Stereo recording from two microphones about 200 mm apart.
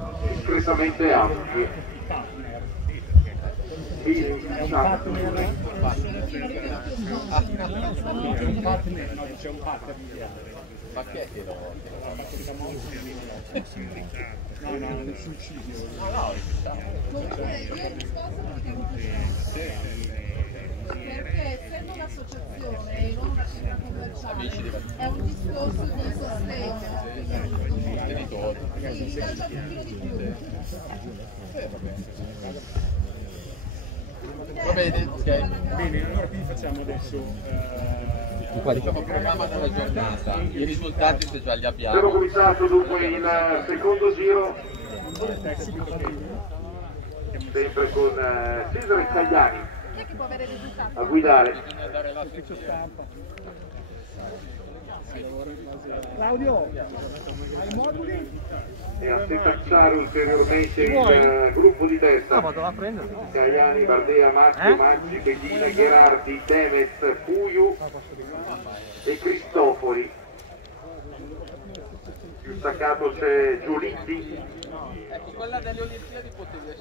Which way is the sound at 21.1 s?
45° left (ahead or behind).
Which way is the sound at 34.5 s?
40° left (ahead or behind).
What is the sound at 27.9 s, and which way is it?
Speech, 40° left (ahead or behind).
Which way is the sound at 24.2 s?
35° left (ahead or behind).